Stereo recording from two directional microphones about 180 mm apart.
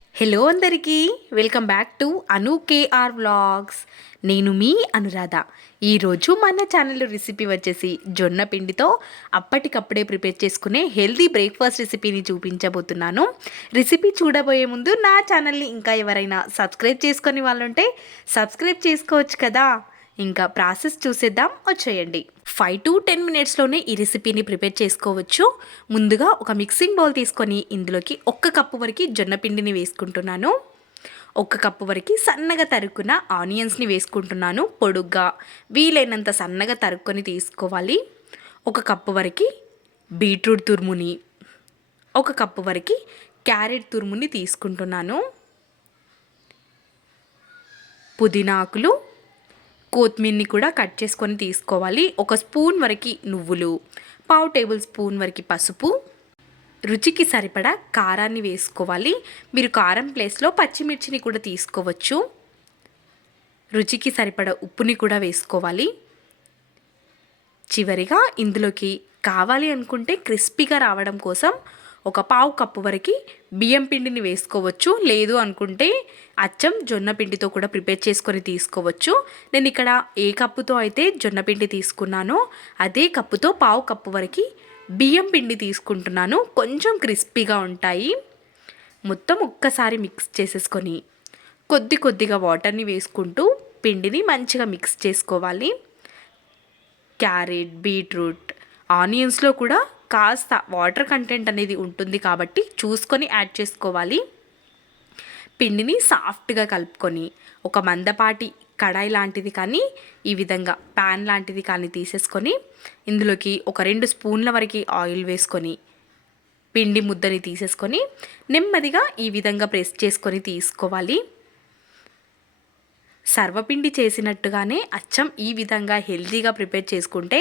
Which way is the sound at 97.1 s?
15° left (ahead or behind).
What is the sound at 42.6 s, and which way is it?
Speech, 15° left (ahead or behind).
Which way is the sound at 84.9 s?
15° left (ahead or behind).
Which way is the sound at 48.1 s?
15° left (ahead or behind).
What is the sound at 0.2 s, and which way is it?
Speech, 20° left (ahead or behind).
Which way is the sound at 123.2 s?
10° left (ahead or behind).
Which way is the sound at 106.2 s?
10° left (ahead or behind).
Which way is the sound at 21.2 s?
15° left (ahead or behind).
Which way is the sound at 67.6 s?
15° left (ahead or behind).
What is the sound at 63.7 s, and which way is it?
A woman's voice, 10° left (ahead or behind).